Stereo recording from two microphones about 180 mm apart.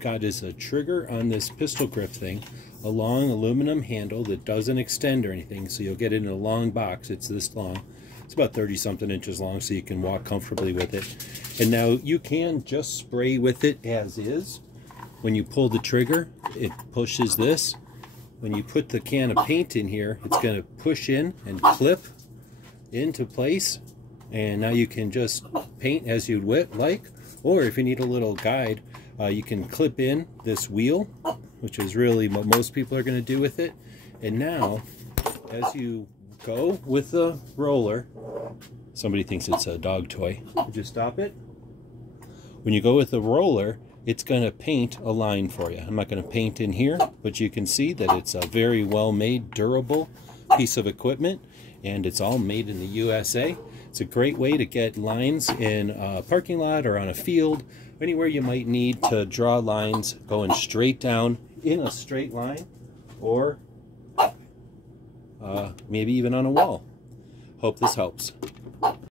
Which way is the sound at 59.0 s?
25° left (ahead or behind).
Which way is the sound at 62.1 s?
45° left (ahead or behind).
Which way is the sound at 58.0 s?
60° left (ahead or behind).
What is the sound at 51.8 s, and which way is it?
Speech, 40° left (ahead or behind).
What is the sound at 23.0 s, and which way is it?
Speech, 50° left (ahead or behind).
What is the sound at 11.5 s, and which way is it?
Speech, 55° left (ahead or behind).